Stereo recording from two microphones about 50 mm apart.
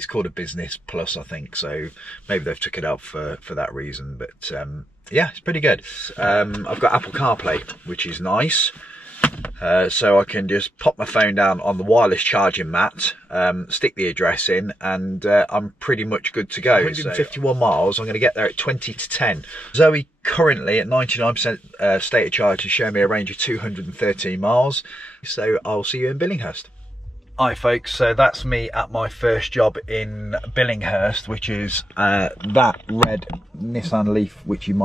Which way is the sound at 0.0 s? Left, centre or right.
Left.